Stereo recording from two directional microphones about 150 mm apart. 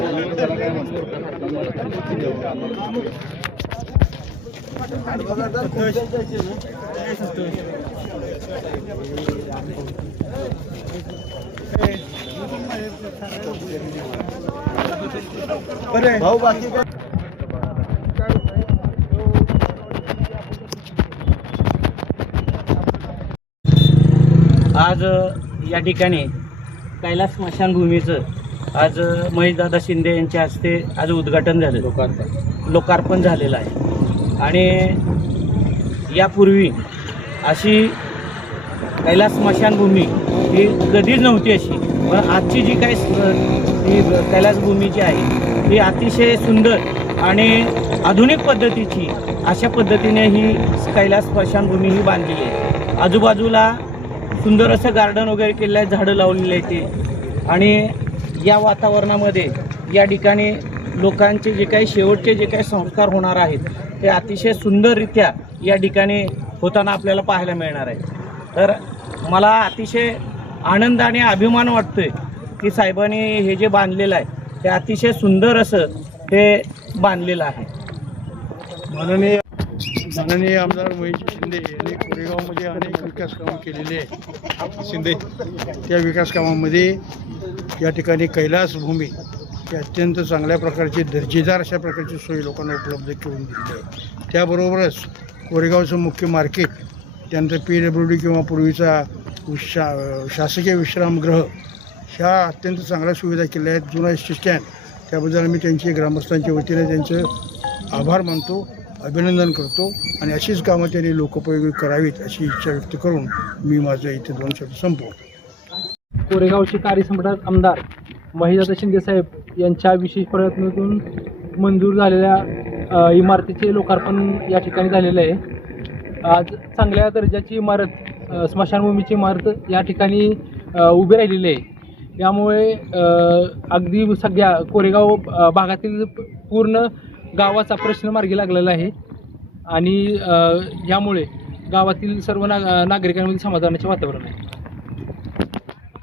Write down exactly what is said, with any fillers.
भाऊ बाकी काय आज या ठिकाणी कैलास स्मशानभूमीचं आज महेशदादा शिंदे यांच्या हस्ते आज उद्घाटन झालं, लोकार्पण लोकार्पण झालेलं आहे. आणि यापूर्वी अशी कैलास स्मशानभूमी ही कधीच नव्हती अशी, पण आजची जी काही ही कैलासभूमी जी आहे ही अतिशय सुंदर आणि आधुनिक पद्धतीची अशा पद्धतीने ही कैलास स्मशानभूमी ही बांधलेली आहे. आजूबाजूला सुंदर असं गार्डन वगैरे केलेलं आहे, झाडं लावलेली आहे ते. आणि या वातावरणामध्ये या ठिकाणी लोकांचे जे काही शेवटचे जे काही संस्कार होणार आहेत ते अतिशय सुंदररित्या या ठिकाणी होताना आपल्याला पाहायला मिळणार आहे. तर मला अतिशय आनंद आणि अभिमान वाटतोय की साहेबांनी हे जे बांधलेलं आहे ते अतिशय सुंदर असं हे बांधलेलं आहे. माननीय माननीय आमदार महेश शिंदे यांनी कोरेगावमध्ये अनेक विकास कामं केलेले आहे. शिंदे त्या विकास कामामध्ये या ठिकाणी कैलासभूमी ही अत्यंत चांगल्या प्रकारची दर्जेदार अशा प्रकारची सोयी लोकांना उपलब्ध करून दिली आहे. त्याबरोबरच कोरेगावचं मुख्य मार्केट, त्यानंतर पी डब्ल्यू डी किंवा पूर्वीचा शा शासकीय विश्रामगृह ह्या अत्यंत चांगल्या सुविधा केल्या आहेत. जुना एस टी स्टँड, त्याबद्दल आम्ही त्यांची ग्रामस्थांच्या वतीने त्यांचं आभार मानतो, अभिनंदन करतो. आणि अशीच कामं त्यांनी लोकोपयोगी करावीत अशी इच्छा व्यक्त करून मी माझं इथे दोन शब्द संपवतो. कोरेगावचे कार्यसम्राट आमदार महेशदादा शिंदे साहेब यांच्या विशेष प्रयत्नातून मंजूर झालेल्या इमारतीचे लोकार्पण या ठिकाणी झालेलं आहे. आज चांगल्या दर्जाची इमारत, स्मशानभूमीची इमारत या ठिकाणी उभी राहिलेली आहे. यामुळे अगदी सगळ्या कोरेगाव भागातील पूर्ण गावाचा प्रश्न मार्गी लागलेला आहे. आणि यामुळे गावातील सर्व ना नागरिकांमध्ये समाधानाचे वातावरण आहे.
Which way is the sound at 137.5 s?
25° left (ahead or behind).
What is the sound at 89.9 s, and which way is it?
Speech, 45° left (ahead or behind).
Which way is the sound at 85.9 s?
40° left (ahead or behind).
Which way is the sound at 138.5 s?
70° left (ahead or behind).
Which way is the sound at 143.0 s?
85° left.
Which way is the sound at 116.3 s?
20° left (ahead or behind).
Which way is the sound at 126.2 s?
20° left (ahead or behind).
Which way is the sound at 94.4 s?
45° left (ahead or behind).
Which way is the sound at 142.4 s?
75° left (ahead or behind).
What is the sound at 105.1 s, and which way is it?
Speech, 45° left (ahead or behind).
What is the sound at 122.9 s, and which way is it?
Speech, 20° left (ahead or behind).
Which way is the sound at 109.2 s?
50° left (ahead or behind).